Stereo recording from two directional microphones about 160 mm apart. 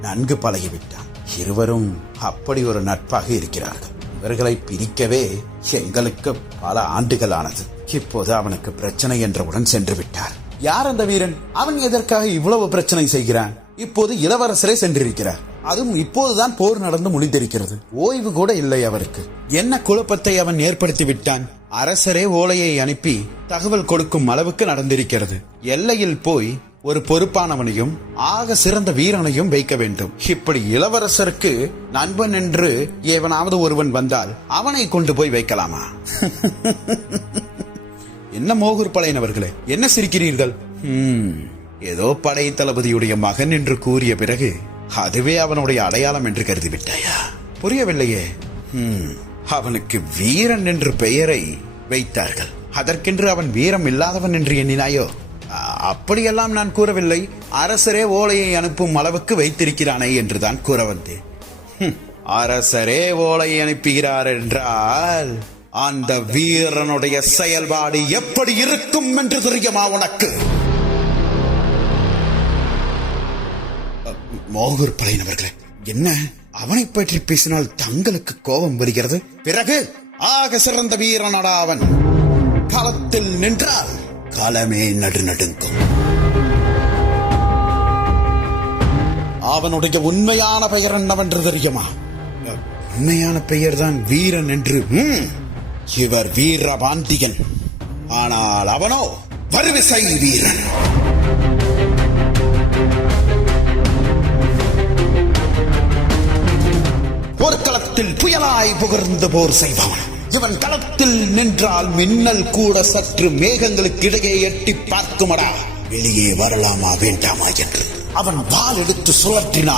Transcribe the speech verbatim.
நன்கு பழகிவிட்டான். இருவரும் அப்படி ஒரு நட்பாக இருக்கிறார்கள். இவர்களை பிரிக்கவே எங்களுக்கு பல ஆண்டுகள் ஆனது. இப்போது அவனுக்கு பிரச்சனை என்றவுடன் சென்று விட்டார். யார் அந்த வீரன்? அவன் எதற்காக இவ்வளவு பிரச்சனை செய்கிறான்? இப்போது இளவரசரே சென்றிருக்கிறார். அதுவும் இப்போதுதான் போர் நடந்து முடிந்திருக்கிறது. ஓய்வு கூட இல்லை அவருக்கு. என்ன குழப்பத்தை அவன் ஏற்படுத்தி விட்டான்? அரசரே ஓலையை அனுப்பி தகவல் கொடுக்கும் அளவுக்கு நடந்திருக்கிறது. எல்லையில் போய் ஒரு பொறுப்பானவனையும் ஆக சிறந்த வீரனையும் வைக்க வேண்டும். இப்படி இளவரசருக்கு நண்பன் என்று எவனாவது ஒருவன் வந்தால் அவனை கொண்டு போய் வைக்கலாமா? என்ன மோகூர் பழையனவர்களே, என்ன சிரிக்கிறீர்கள்? ஏதோ படை தளபதியுடைய மகன் என்று கூறிய பிறகு அதுவே அவனுடைய அடையாளம் என்று கருதிவிட்டாயா? புரியவில்லையே. அவனுக்கு வீரன் என்று பெயரை வைத்தார்கள். அதற்கென்று அவன் வீரம் இல்லாதவன் என்று எண்ணினாயோ? அப்படியெல்லாம் நான் கூறவில்லை. அரசரே ஓலையை அனுப்பும் அளவுக்கு வைத்திருக்கிறானே என்றுதான் கூற வந்தேன். அரசரே ஓலையை அனுப்புகிறார் என்றால் அந்த வீரனுடைய செயல்பாடு எப்படி இருக்கும் என்று தெரியுமா உனக்கு? மோகூர் பழையனவர்களே, என்ன அவனை பற்றி பேசினால் தங்களுக்கு கோபம் வருகிறது? பிறகு ஆக சிறந்த வீரனடா அவன். களத்தில் நின்றால் களமே நடுநடுங்கும். அவனுடைய உண்மையான பெயர் என்னவென்று தெரியுமா? உண்மையான பெயர் தான் வீரன் என்று. இவர் வீரபாண்டியன், ஆனால் அவனோ வறுவிசை வீரன். போர்க்களத்தில் புயலாய் புகழ்ந்து போர் செய்பவன் இவன். களத்தில் நின்றால் மின்னல் கூட சற்று மேகங்களுக்கு இடையே எட்டி பார்க்குமடா, வெளியே வரலாமா வேண்டாமா என்று. அவன் வாள் எடுத்து சுழற்றினான்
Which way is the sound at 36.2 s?
15° right (ahead or behind).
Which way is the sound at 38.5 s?
45° right (ahead or behind).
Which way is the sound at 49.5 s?
40° right (ahead or behind).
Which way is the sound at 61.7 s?
40° right (ahead or behind).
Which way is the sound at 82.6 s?
40° right (ahead or behind).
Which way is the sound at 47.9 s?
50° right (ahead or behind).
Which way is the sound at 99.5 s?
45° right (ahead or behind).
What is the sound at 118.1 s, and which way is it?
A man's voice, 30° right (ahead or behind).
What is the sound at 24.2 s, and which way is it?
A man's voice, 40° right (ahead or behind).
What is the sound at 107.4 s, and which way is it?
Speech, 35° right (ahead or behind).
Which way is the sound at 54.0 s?
35° right (ahead or behind).